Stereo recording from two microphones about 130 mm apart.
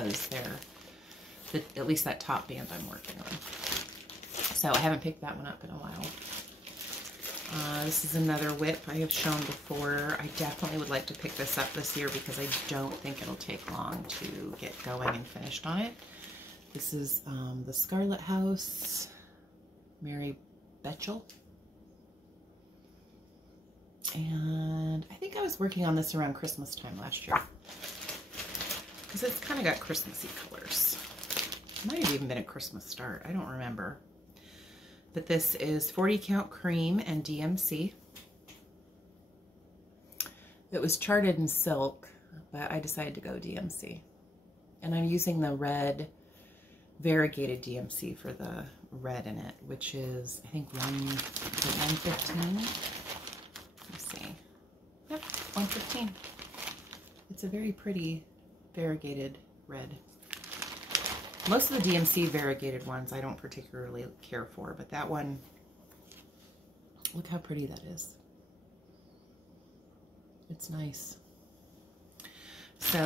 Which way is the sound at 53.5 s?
Centre (ahead or behind).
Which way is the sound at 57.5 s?
15° right (ahead or behind).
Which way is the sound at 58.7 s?
15° right (ahead or behind).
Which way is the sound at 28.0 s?
Centre (ahead or behind).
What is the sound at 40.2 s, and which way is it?
Speech, 15° left (ahead or behind).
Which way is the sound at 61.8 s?
15° right (ahead or behind).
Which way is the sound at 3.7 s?
Centre (ahead or behind).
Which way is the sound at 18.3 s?
30° right (ahead or behind).